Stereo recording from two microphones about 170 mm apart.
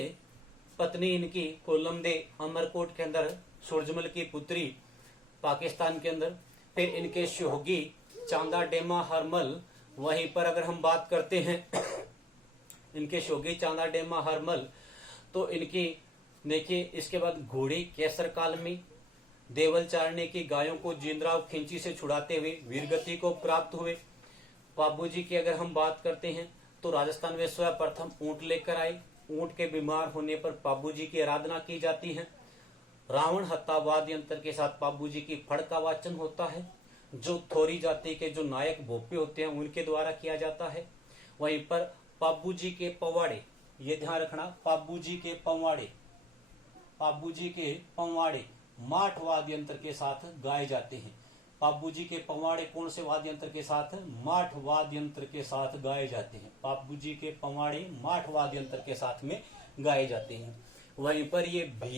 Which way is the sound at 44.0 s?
20° left (ahead or behind).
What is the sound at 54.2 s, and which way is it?
A man's voice, 20° left (ahead or behind).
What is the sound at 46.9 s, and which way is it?
A man's voice, 20° left (ahead or behind).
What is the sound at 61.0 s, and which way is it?
Speech, centre (ahead or behind).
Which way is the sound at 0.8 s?
5° left (ahead or behind).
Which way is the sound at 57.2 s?
20° left (ahead or behind).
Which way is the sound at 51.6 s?
20° left (ahead or behind).